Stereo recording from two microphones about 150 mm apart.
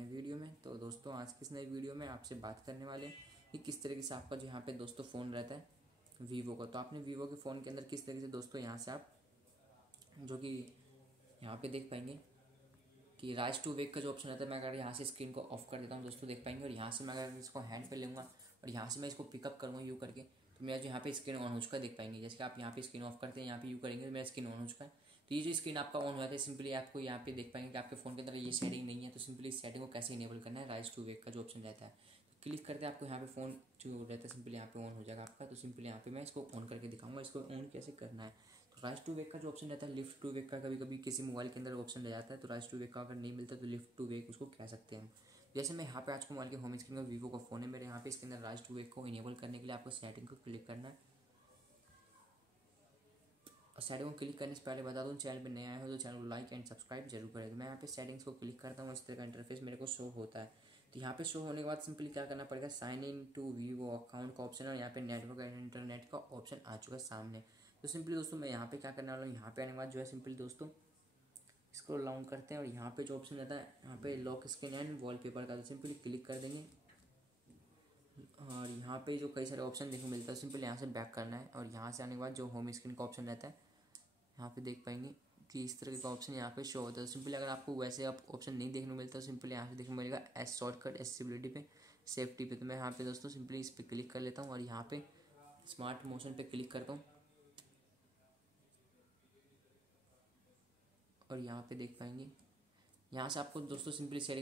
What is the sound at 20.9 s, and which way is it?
Speech, 35° right (ahead or behind).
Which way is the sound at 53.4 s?
35° right (ahead or behind).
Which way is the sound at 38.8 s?
30° right (ahead or behind).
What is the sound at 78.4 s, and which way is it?
Speech, 30° right (ahead or behind).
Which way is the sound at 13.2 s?
35° right (ahead or behind).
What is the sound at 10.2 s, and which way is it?
Speech, 30° right (ahead or behind).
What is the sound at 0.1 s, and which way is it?
Speech, 30° right (ahead or behind).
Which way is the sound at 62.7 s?
30° right (ahead or behind).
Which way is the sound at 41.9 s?
30° right (ahead or behind).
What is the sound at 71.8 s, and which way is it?
Speech, 20° right (ahead or behind).